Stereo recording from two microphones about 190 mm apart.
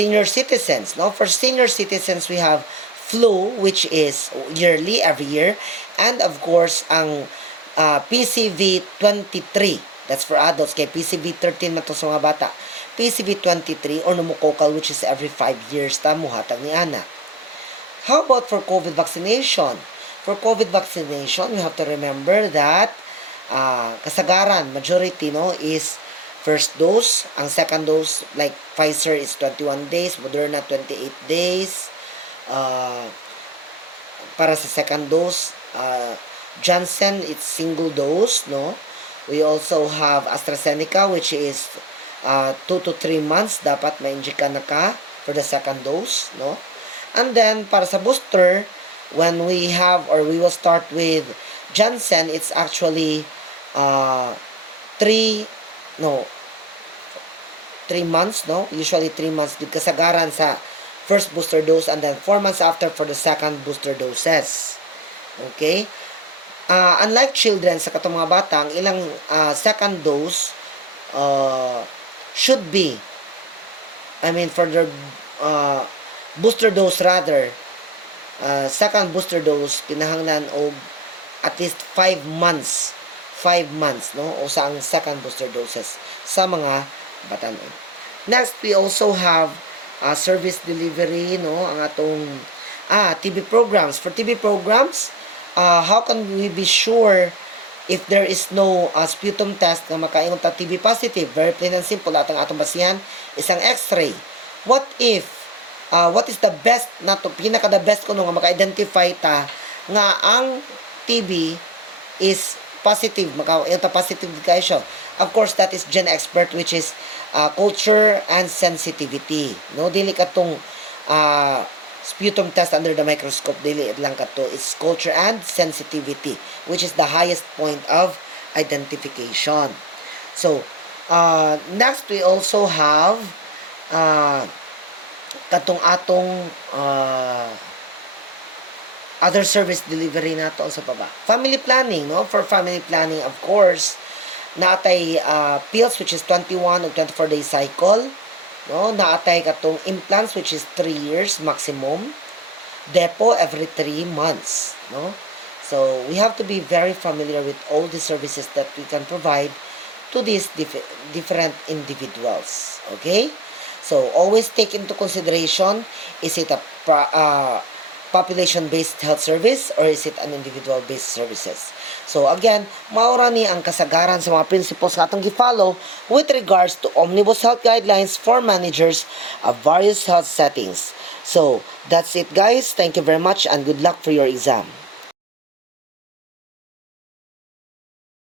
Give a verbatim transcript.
Senior citizens, no? For senior citizens, we have flu, which is yearly, every year. And of course, ang uh, P C V twenty-three. That's for adults. Kaya P C V thirteen na to sa mga bata. P C V twenty-three or pneumococcal, which is every five years ta muhatag ni ana. How about for COVID vaccination? For COVID vaccination, you have to remember that uh, kasagaran, majority, no, is first dose. Ang second dose, like Pfizer, is twenty-one days, Moderna twenty-eight days. Uh, para sa second dose, uh, Johnson, it's single dose, no? We also have AstraZeneca, which is uh, two to three months dapat ma-inject na ka for the second dose, no? And then para sa booster, when we have or we will start with Johnson, it's actually uh, three no three months, no? Usually three months kasagaran sa first booster dose, and then four months after for the second booster doses. Okay? Uh, unlike children, sa katong mga bata, ang ilang uh, second dose uh, should be, I mean, for their uh, booster dose rather, uh, second booster dose, kinahanglan og at least five months. five months, no? O sa ang second booster doses sa mga batanon. Next, we also have uh, service delivery, no? Ang atong ah, T B programs. For T B programs, uh, how can we be sure if there is no uh, sputum test na makaingon ta T B positive? Very plain and simple. Atong atong basihan isang X-ray. What if, uh, what is the best, nato pinaka the best kuno nga maka-identify ta nga ang T B is positive, maka-ingon ta positive kayo siya. Of course, that is GenExpert, which is uh, culture and sensitivity. No, dili katong uh, sputum test under the microscope, dili lang kato. It's culture and sensitivity, which is the highest point of identification. So, uh, next we also have uh, katong atong uh, other service delivery nato sa baba. Family planning, no? For family planning, of course, naatay uh, pills, which is twenty-one or twenty-four day cycle, no? Naatay katong implants, which is three years maximum. Depo every three months, no? So we have to be very familiar with all the services that we can provide to these dif different individuals. Okay, so always take into consideration, is it a uh, population-based health service or is it an individual-based services? So again, maura ni ang kasagaran sa mga principles nga atong gi-follow with regards to omnibus health guidelines for managers of various health settings. So that's it, guys. Thank you very much and good luck for your exam.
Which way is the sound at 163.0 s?
35° right (ahead or behind).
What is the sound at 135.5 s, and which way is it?
Speech, 45° right (ahead or behind).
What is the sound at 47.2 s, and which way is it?
Speech, 40° right (ahead or behind).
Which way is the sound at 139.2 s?
45° right (ahead or behind).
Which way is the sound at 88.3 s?
45° right (ahead or behind).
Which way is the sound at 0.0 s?
40° right (ahead or behind).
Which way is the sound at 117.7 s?
35° right (ahead or behind).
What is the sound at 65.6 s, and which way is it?
Speech, 40° right (ahead or behind).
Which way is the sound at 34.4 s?
35° right (ahead or behind).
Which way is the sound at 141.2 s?
40° right (ahead or behind).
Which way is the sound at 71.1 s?
40° right (ahead or behind).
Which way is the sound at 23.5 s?
40° right (ahead or behind).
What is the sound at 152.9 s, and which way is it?
Speech, 35° right (ahead or behind).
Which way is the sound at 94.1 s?
35° right (ahead or behind).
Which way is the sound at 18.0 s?
35° right (ahead or behind).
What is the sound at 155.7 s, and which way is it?
Speech, 35° right (ahead or behind).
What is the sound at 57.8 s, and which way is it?
Speech, 35° right (ahead or behind).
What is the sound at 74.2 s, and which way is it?
Speech, 40° right (ahead or behind).